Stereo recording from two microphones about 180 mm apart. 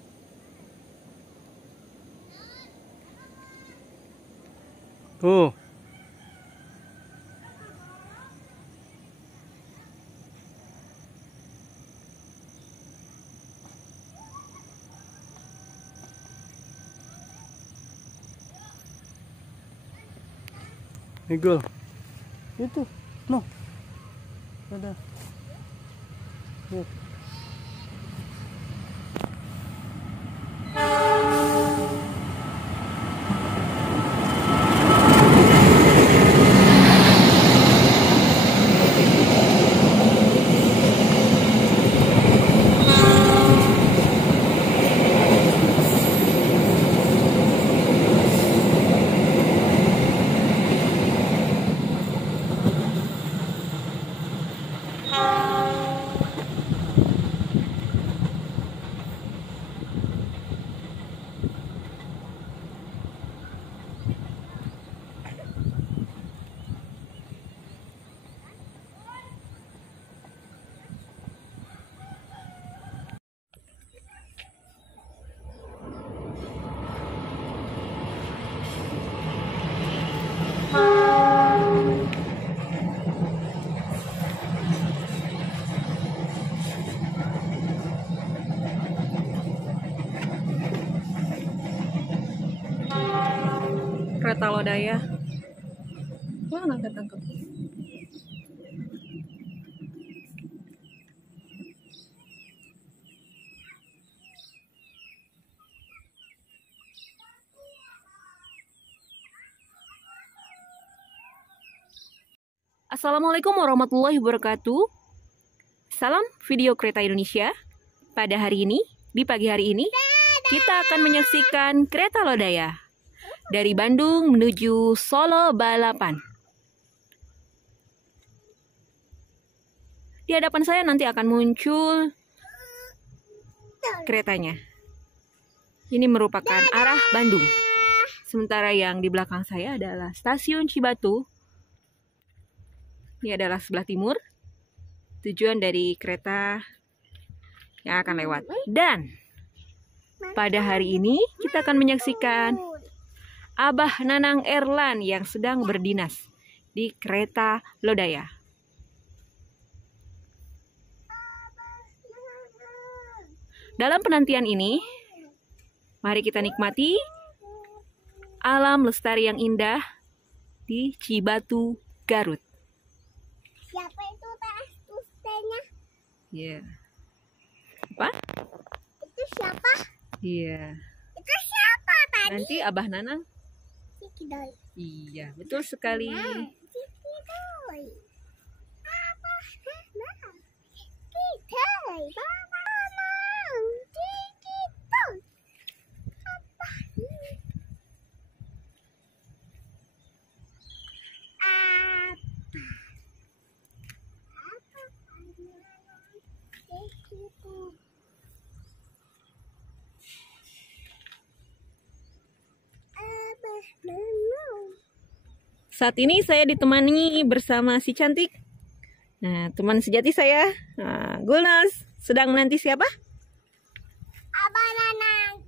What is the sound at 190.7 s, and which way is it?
Child singing, 40° left (ahead or behind).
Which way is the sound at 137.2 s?
30° left (ahead or behind).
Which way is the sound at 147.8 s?
10° left (ahead or behind).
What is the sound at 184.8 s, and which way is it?
Speech, centre (ahead or behind).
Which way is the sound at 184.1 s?
15° left (ahead or behind).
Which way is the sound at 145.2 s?
10° left (ahead or behind).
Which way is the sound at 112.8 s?
10° right (ahead or behind).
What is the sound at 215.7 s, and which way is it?
A woman's voice, 30° left (ahead or behind).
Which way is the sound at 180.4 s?
10° right (ahead or behind).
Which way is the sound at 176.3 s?
5° right (ahead or behind).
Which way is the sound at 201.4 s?
35° left (ahead or behind).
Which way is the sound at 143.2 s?
10° left (ahead or behind).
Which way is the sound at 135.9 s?
10° right (ahead or behind).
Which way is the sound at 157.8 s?
Centre (ahead or behind).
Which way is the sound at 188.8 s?
30° left (ahead or behind).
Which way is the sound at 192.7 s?
Centre (ahead or behind).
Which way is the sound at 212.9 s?
45° left (ahead or behind).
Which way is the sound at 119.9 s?
30° left (ahead or behind).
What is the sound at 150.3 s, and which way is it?
Speech, 5° left (ahead or behind).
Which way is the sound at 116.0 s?
10° right (ahead or behind).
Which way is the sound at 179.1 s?
15° left (ahead or behind).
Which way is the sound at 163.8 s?
5° right (ahead or behind).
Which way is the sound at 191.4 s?
20° left (ahead or behind).